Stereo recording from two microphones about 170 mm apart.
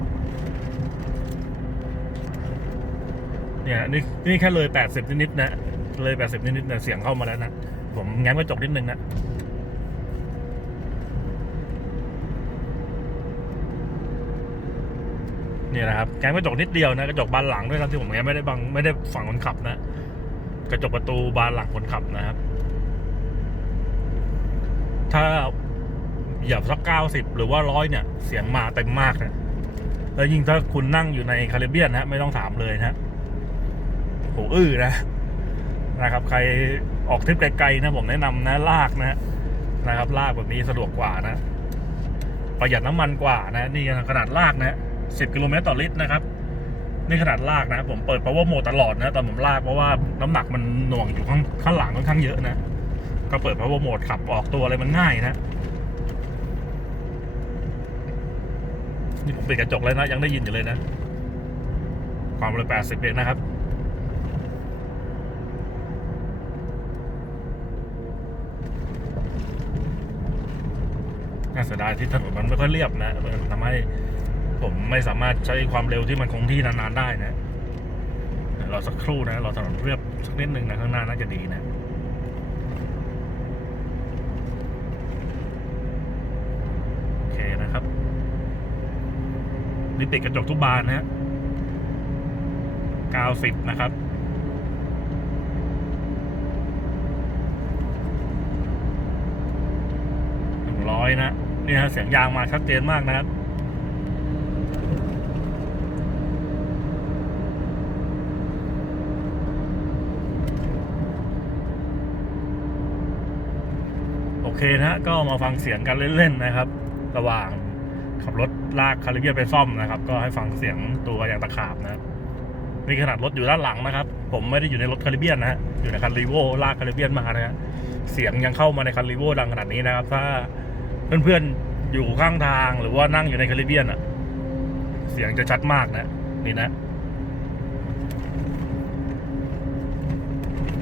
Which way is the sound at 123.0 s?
15° left (ahead or behind).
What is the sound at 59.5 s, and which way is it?
Speech, 5° right (ahead or behind).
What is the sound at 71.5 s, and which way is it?
Speech, 5° right (ahead or behind).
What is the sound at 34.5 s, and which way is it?
A man's voice, 10° right (ahead or behind).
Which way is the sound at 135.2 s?
20° left (ahead or behind).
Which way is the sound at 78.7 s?
10° left (ahead or behind).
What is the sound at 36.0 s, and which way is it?
A man's voice, 10° right (ahead or behind).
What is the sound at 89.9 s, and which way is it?
Speech, 15° left (ahead or behind).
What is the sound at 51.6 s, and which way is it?
Speech, 5° right (ahead or behind).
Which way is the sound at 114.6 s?
15° left (ahead or behind).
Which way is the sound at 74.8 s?
5° right (ahead or behind).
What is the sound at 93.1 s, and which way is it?
Speech, 10° left (ahead or behind).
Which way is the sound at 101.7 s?
10° left (ahead or behind).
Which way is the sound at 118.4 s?
15° left (ahead or behind).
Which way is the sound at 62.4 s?
5° right (ahead or behind).